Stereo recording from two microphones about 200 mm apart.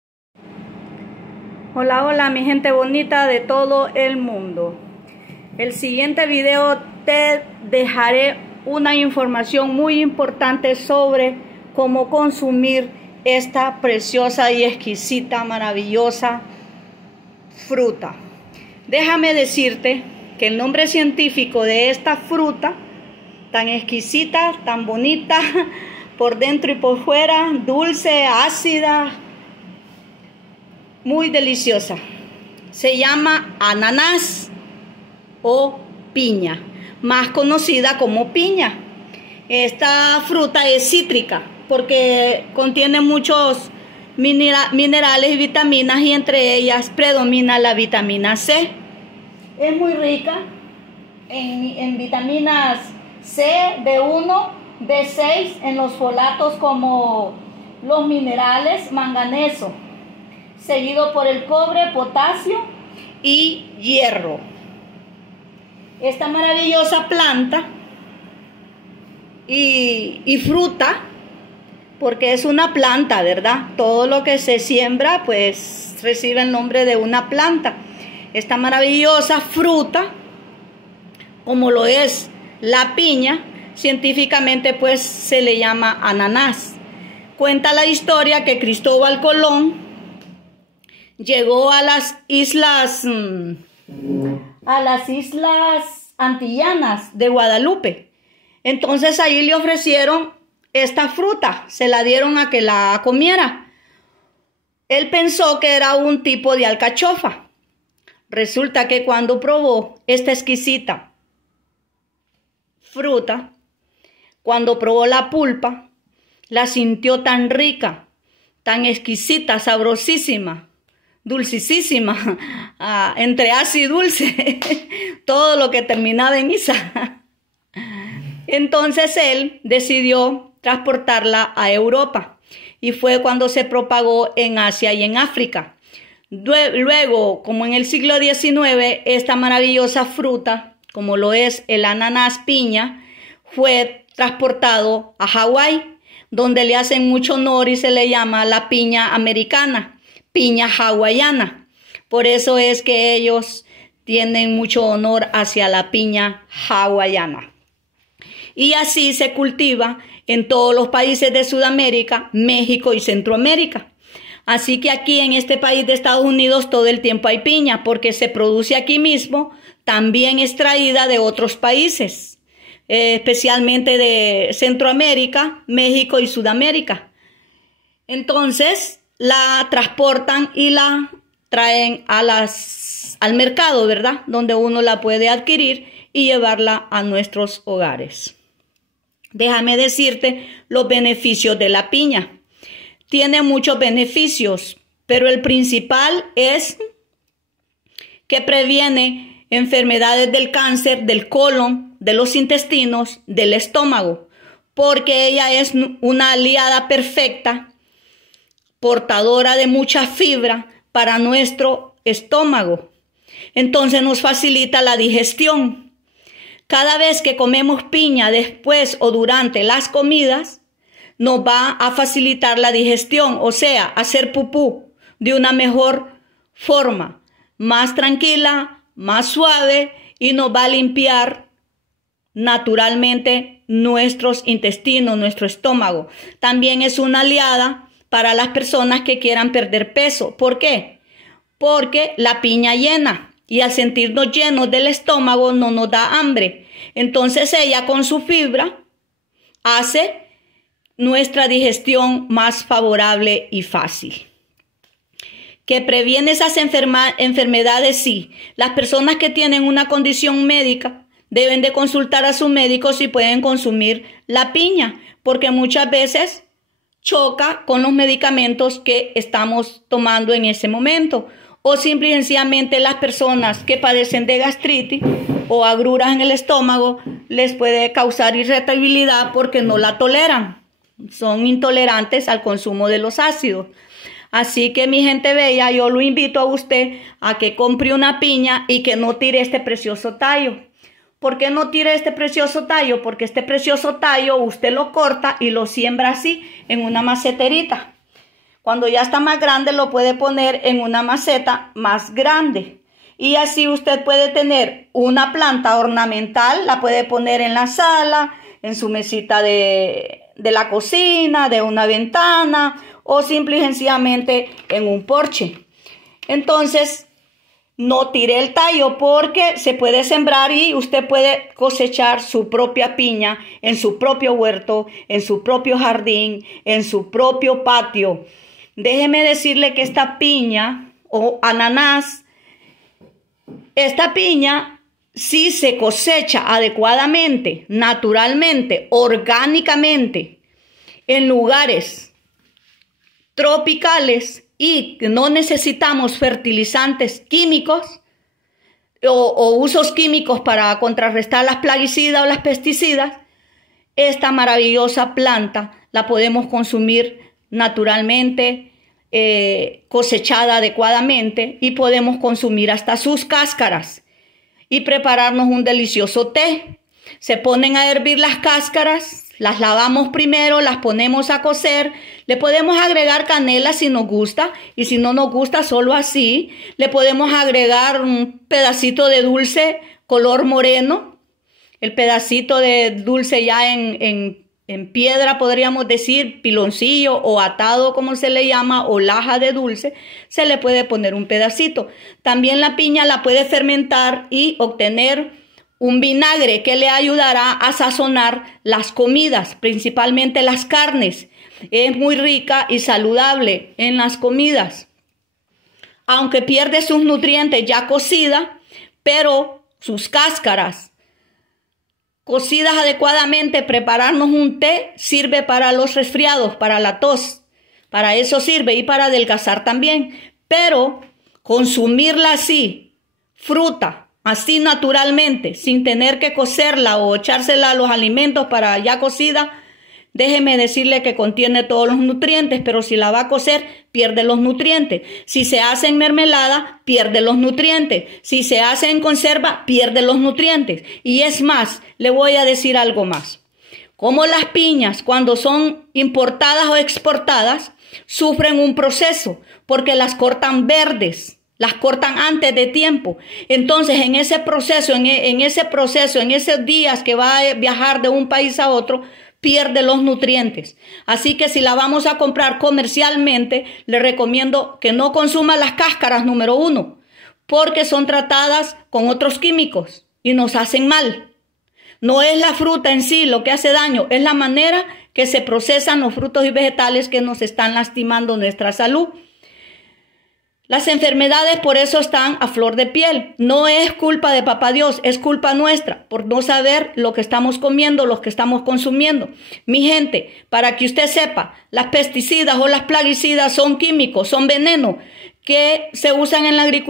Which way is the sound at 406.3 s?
25° left (ahead or behind).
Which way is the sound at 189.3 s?
40° left (ahead or behind).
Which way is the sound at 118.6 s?
25° left (ahead or behind).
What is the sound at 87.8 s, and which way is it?
A woman's voice, 30° left (ahead or behind).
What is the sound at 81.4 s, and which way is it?
A woman's voice, 30° left (ahead or behind).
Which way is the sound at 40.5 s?
90° left.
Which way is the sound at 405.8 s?
30° left (ahead or behind).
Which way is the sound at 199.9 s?
30° left (ahead or behind).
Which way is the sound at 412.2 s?
25° left (ahead or behind).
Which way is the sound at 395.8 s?
25° left (ahead or behind).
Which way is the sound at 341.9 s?
40° left (ahead or behind).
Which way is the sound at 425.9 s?
25° left (ahead or behind).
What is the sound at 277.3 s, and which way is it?
Speech, 15° left (ahead or behind).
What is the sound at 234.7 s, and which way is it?
Speech, 30° left (ahead or behind).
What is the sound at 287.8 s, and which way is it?
A woman's voice, 25° left (ahead or behind).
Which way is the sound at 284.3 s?
25° left (ahead or behind).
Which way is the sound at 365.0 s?
20° left (ahead or behind).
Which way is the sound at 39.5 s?
20° left (ahead or behind).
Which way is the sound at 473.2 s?
30° left (ahead or behind).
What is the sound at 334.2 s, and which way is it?
A woman's voice, 15° left (ahead or behind).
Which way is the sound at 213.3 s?
30° left (ahead or behind).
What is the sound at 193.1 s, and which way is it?
A woman's voice, 30° left (ahead or behind).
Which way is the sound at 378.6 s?
25° left (ahead or behind).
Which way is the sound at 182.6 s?
45° left (ahead or behind).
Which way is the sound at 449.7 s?
25° left (ahead or behind).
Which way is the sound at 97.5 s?
25° left (ahead or behind).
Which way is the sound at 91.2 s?
25° left (ahead or behind).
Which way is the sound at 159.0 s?
25° left (ahead or behind).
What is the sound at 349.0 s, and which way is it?
Speech, 20° left (ahead or behind).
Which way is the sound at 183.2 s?
25° left (ahead or behind).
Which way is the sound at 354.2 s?
20° left (ahead or behind).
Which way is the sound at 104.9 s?
15° left (ahead or behind).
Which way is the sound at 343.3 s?
20° left (ahead or behind).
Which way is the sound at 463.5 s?
65° left (ahead or behind).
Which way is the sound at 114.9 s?
20° left (ahead or behind).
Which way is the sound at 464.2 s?
25° left (ahead or behind).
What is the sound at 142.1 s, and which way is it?
A woman's voice, 25° left (ahead or behind).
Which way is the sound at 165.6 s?
35° left (ahead or behind).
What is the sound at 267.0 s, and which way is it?
Speech, 40° left (ahead or behind).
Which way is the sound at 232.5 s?
30° left (ahead or behind).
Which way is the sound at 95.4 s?
40° left (ahead or behind).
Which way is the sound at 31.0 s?
15° left (ahead or behind).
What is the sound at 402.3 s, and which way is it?
A woman's voice, 25° left (ahead or behind).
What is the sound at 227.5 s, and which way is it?
A woman's voice, 30° left (ahead or behind).